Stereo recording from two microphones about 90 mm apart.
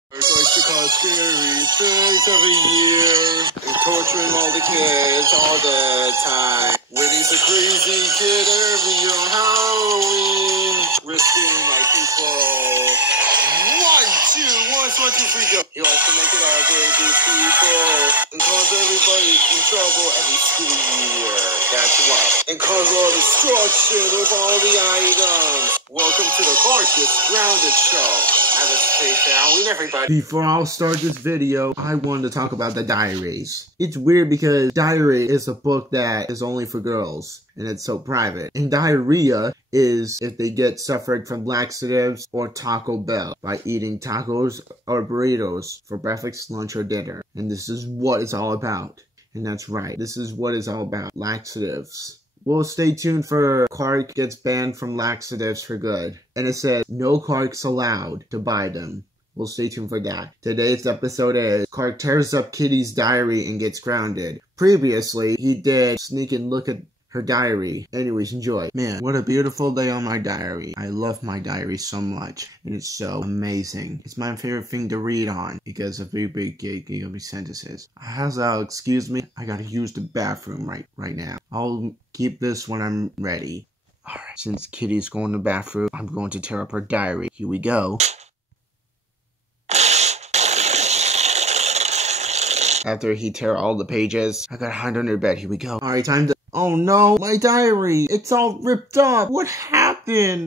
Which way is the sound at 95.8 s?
40° right (ahead or behind).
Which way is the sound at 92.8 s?
10° right (ahead or behind).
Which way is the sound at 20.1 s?
50° right (ahead or behind).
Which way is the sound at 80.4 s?
40° right (ahead or behind).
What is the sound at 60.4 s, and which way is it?
Speech, 40° right (ahead or behind).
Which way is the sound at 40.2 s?
40° right (ahead or behind).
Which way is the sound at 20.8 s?
30° right (ahead or behind).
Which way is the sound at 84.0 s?
10° right (ahead or behind).